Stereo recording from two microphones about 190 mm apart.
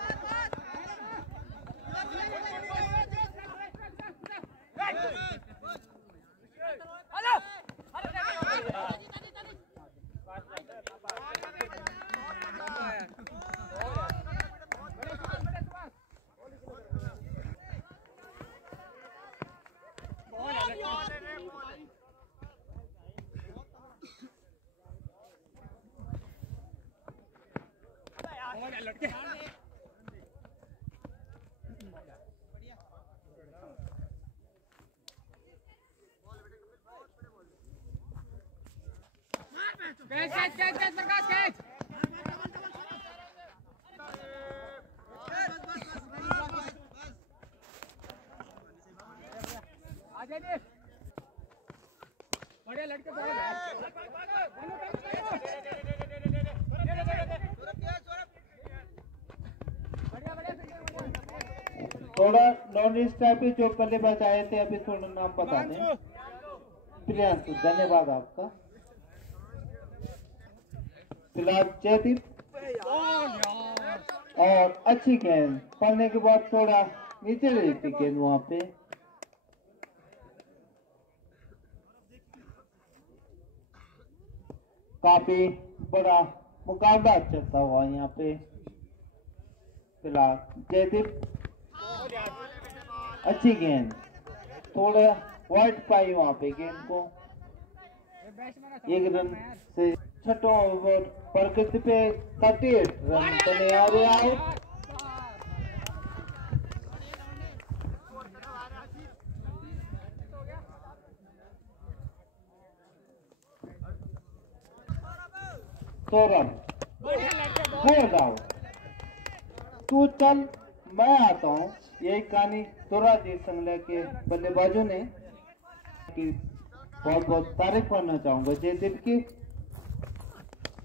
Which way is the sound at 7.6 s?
5° left (ahead or behind).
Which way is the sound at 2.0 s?
70° right (ahead or behind).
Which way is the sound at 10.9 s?
5° right (ahead or behind).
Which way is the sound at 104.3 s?
30° right (ahead or behind).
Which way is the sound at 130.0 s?
10° right (ahead or behind).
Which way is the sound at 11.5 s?
60° right (ahead or behind).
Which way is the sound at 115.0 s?
15° right (ahead or behind).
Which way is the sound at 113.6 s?
35° left (ahead or behind).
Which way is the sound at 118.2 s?
50° right (ahead or behind).